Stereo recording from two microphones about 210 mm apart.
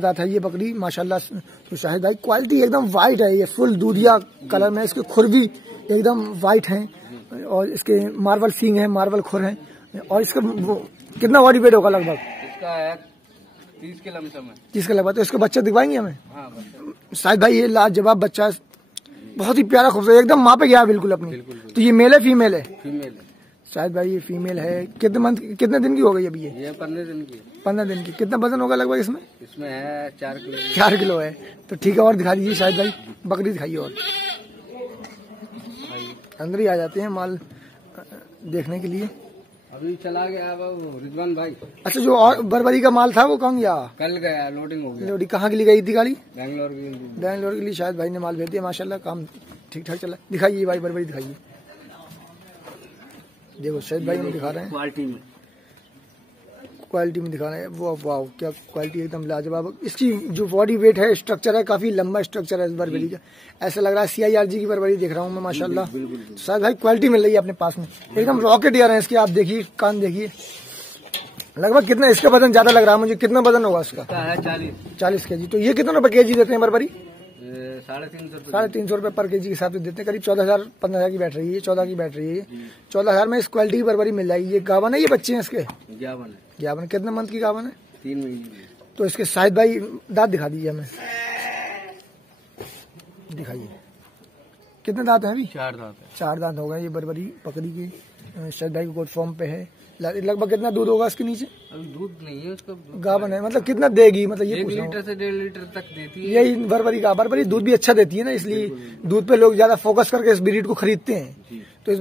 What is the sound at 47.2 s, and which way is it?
Speech, centre (ahead or behind).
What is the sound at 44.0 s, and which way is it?
Speech, 50° left (ahead or behind).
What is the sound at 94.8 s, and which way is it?
A man's voice, 10° right (ahead or behind).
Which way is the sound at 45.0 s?
Centre (ahead or behind).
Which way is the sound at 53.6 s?
Centre (ahead or behind).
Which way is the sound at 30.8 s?
Centre (ahead or behind).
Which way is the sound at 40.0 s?
50° left (ahead or behind).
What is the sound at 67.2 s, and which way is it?
A man's voice, 5° right (ahead or behind).